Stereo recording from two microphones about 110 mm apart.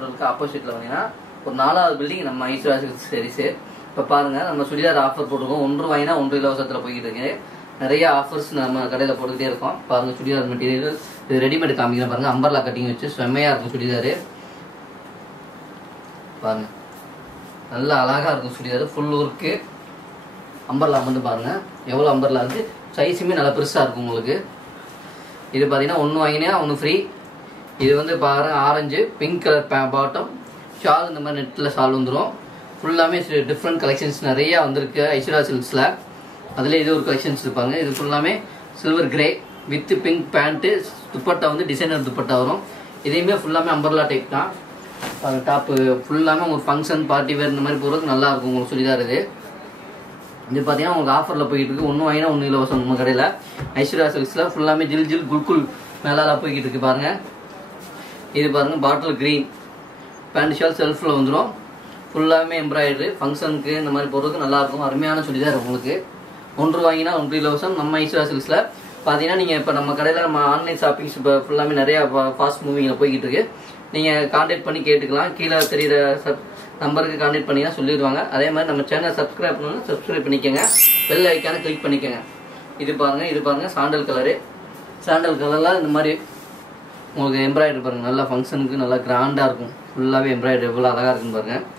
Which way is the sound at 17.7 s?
Centre (ahead or behind).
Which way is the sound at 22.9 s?
Centre (ahead or behind).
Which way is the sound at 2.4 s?
15° left (ahead or behind).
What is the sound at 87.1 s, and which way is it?
A man's voice, centre (ahead or behind).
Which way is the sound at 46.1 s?
Centre (ahead or behind).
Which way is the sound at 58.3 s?
Centre (ahead or behind).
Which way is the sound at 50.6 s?
15° right (ahead or behind).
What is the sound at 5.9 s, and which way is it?
A man's voice, 5° left (ahead or behind).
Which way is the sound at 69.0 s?
5° left (ahead or behind).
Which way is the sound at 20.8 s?
Centre (ahead or behind).